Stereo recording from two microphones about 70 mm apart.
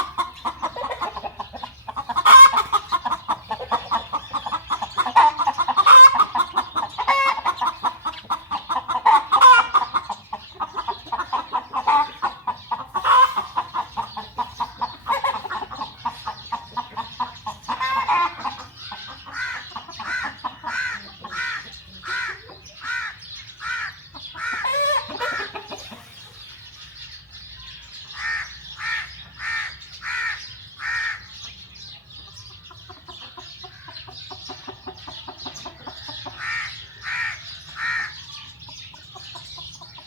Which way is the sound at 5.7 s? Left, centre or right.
Right.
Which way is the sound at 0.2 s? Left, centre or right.
Right.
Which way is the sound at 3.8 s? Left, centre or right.
Right.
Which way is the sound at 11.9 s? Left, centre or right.
Left.